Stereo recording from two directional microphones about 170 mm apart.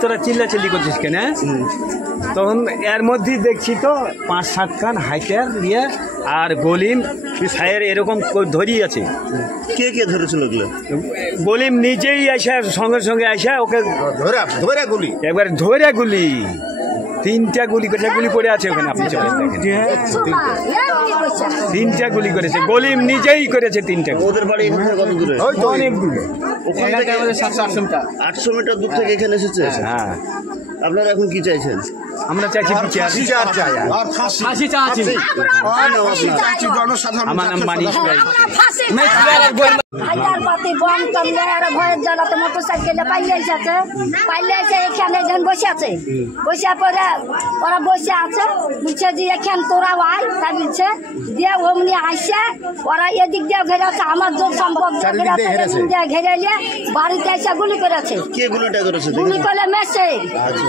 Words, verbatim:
তোরা চিল্লাচিল্লি করছিস কেন? তখন এর মধ্যেই দেখছি তো পাঁচ সাত খান হাইটার দিয়ে আর গলিম সায়ের এরকম ধরিয়ে আছে। কে কে ধরেছিল ওগুলো? গলিম নিজেই আসা সঙ্গে সঙ্গে আসা ওকে ধরে ধরে গুলি একবার ধরে গুলি তিনটা গুলি করেছে, গুলি পড়ে আছে ওখানে, আপনি চলে দেখেন তিনটা গুলি করেছে, গলিম নিজেই করেছে তিনটা। ওদের বাড়ি কত দূরে? অনেক দূরে, আটশো মিটার দূর থেকে এখানে এসেছে। হ্যাঁ, আপনারা এখন কি চাইছেন? আমরা চাইছি আমার নাম মানিক ভাই। ভয়ের জ্বালাতে মোটর সাইকেলে পাইলে এসেছে, পাইলে এসে এখানে যখন বসে আছে, বসে পরে ওরা বসে আছে, বলছে যে এখান তোরা আয়, তাই বলছে দিয়ে অমনি আসে ওরা এদিক দিয়ে ঘেরে আছে, আমার জোর সম্পর্ক ঘেরে ঘেরে বাড়িতে এসে গুলি করেছে। গুলি করে মেসে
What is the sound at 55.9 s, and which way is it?
A woman's voice, 15° right (ahead or behind).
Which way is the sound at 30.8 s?
90° right.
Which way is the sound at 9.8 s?
80° right.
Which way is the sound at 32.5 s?
10° right (ahead or behind).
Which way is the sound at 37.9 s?
35° left (ahead or behind).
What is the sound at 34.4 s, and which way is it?
A man's voice, 10° right (ahead or behind).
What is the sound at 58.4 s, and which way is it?
Speech, 90° right.